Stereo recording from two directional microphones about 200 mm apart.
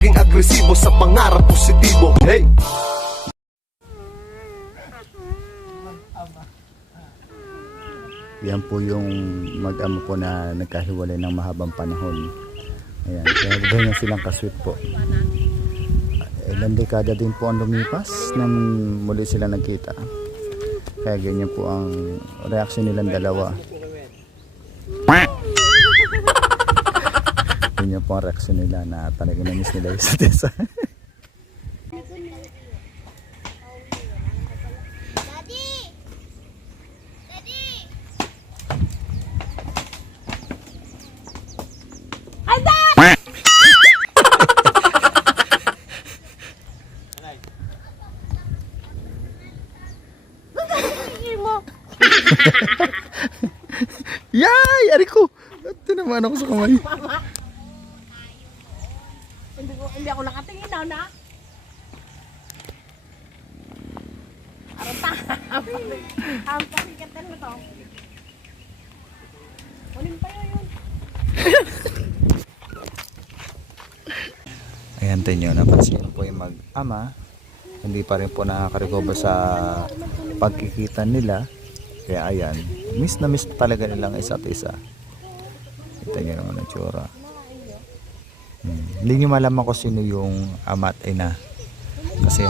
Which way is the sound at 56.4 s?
5° right (ahead or behind).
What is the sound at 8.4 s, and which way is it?
Speech, 15° right (ahead or behind).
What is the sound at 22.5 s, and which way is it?
Speech, 15° right (ahead or behind).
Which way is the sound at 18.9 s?
15° right (ahead or behind).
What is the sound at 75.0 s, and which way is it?
A man's voice, 25° right (ahead or behind).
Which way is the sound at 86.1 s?
15° right (ahead or behind).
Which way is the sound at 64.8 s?
5° right (ahead or behind).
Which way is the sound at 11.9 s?
5° left (ahead or behind).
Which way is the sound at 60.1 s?
10° right (ahead or behind).